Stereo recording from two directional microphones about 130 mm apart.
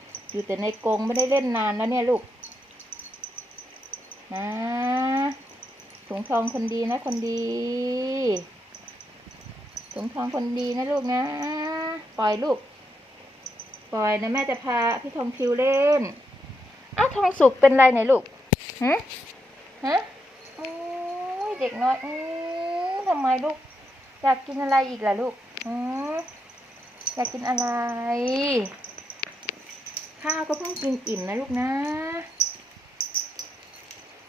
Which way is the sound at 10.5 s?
30° right (ahead or behind).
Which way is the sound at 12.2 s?
25° right (ahead or behind).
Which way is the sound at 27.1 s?
25° right (ahead or behind).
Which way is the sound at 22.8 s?
10° right (ahead or behind).